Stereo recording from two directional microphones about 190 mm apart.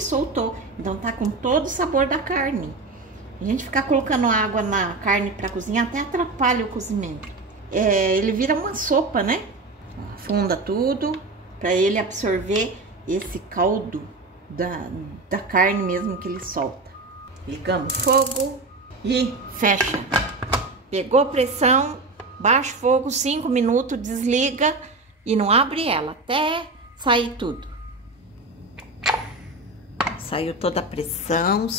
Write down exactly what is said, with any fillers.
soltou. Então tá com todo o sabor da carne. A gente ficar colocando água na carne para cozinhar até atrapalha o cozimento. É, ele vira uma sopa, né? Afunda tudo para ele absorver esse caldo da, da carne mesmo que ele solta. Ligamos o fogo e fecha. Pegou pressão, baixa o fogo, cinco minutos, desliga e não abre ela até sair tudo. Saiu toda a pressão,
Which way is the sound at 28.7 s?
Centre (ahead or behind).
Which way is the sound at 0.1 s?
40° right (ahead or behind).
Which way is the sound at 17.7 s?
55° right (ahead or behind).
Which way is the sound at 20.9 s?
35° right (ahead or behind).